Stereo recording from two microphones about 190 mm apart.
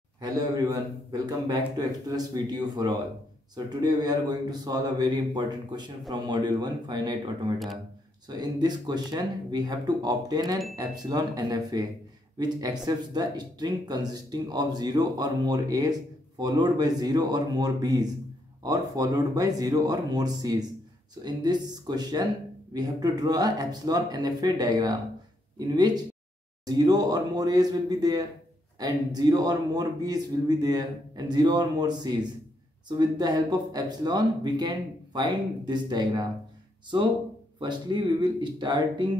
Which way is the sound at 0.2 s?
20° right (ahead or behind).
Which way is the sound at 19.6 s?
20° right (ahead or behind).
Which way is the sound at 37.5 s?
25° right (ahead or behind).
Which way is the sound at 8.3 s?
20° right (ahead or behind).